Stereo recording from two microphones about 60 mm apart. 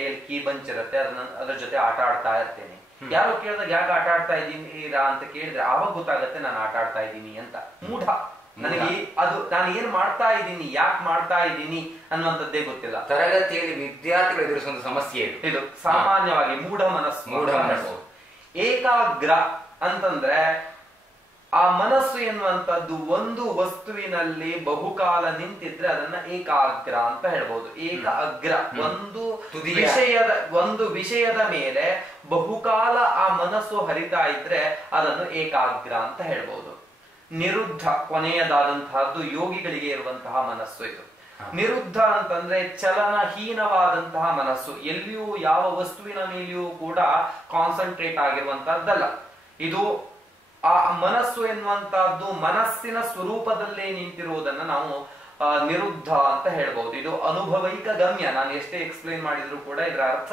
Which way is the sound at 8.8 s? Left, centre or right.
Right.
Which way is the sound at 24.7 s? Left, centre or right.
Centre.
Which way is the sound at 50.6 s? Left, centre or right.
Centre.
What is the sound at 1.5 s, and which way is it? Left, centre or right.
Speech, centre.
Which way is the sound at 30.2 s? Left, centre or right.
Right.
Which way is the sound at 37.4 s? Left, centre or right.
Right.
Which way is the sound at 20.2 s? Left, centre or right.
Centre.